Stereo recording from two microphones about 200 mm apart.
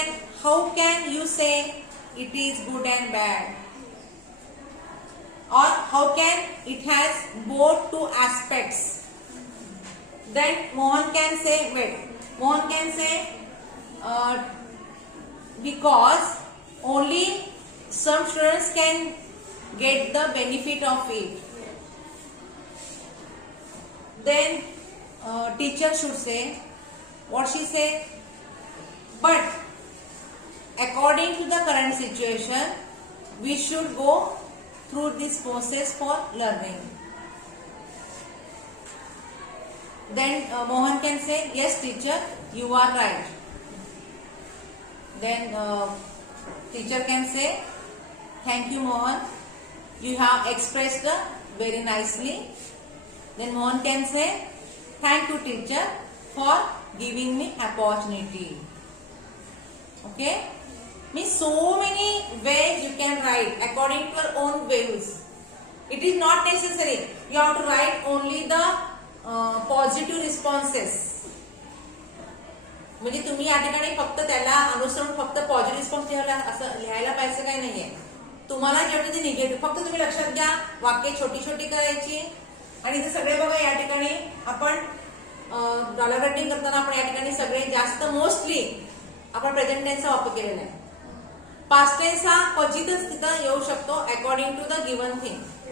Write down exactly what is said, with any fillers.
how can you say it is good and bad? Or how can it has both two aspects? Then Mohan can say, wait, Mohan can say uh, because only some students can get the benefit of it. Then uh, teacher should say, what she say? But according to the current situation, we should go through this process for learning. Then uh, Mohan can say, yes teacher, you are right. Then uh, teacher can say, thank you Mohan, you have expressed uh, very nicely. Then Mohan can say, thank you teacher for giving me opportunity. Okay? Means so many ways you can write according to your own views. It is not necessary. You have to write only the uh, positive responses. म्हणजे तुम्ही या ठिकाणी फक्त त्याला अनुसरून फक्त positive response लिहायला असं लिहायला पाहिजे काय नाहीये. तुम्हाला जेवढे ते निगेटिव्ह फक्त तुम्ही लक्षात घ्या, वाक्य छोटी छोटी करायची. आणि ते सगळे बघा या ठिकाणी आपण डॉलर रायटिंग करताना आपण या ठिकाणी सगळे जास्त मोस्टली आपण प्रेझेंट टेन्सचा वापर केलेला आहे. पास्ट टेन्स हा क्वचितच तिथं येऊ शकतो according to the given thing.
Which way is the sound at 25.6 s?
30° left (ahead or behind).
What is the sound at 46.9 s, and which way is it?
A woman's voice, 25° left (ahead or behind).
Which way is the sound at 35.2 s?
30° left (ahead or behind).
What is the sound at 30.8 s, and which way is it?
A woman's voice, 30° left (ahead or behind).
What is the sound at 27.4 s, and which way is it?
A woman's voice, 30° left (ahead or behind).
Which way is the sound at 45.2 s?
30° left (ahead or behind).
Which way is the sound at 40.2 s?
25° left (ahead or behind).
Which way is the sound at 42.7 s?
30° left (ahead or behind).